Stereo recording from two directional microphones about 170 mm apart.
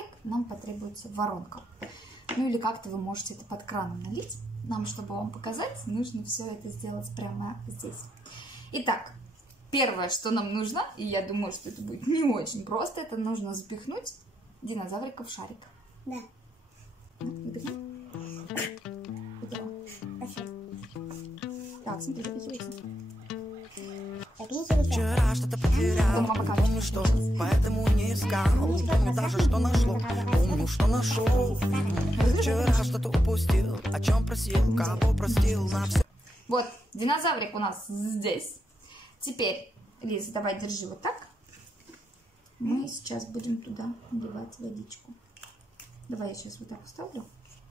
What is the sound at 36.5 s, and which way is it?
A woman's voice, 30° left (ahead or behind).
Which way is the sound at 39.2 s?
25° left (ahead or behind).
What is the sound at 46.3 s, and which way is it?
A woman's voice, 20° left (ahead or behind).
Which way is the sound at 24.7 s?
Centre (ahead or behind).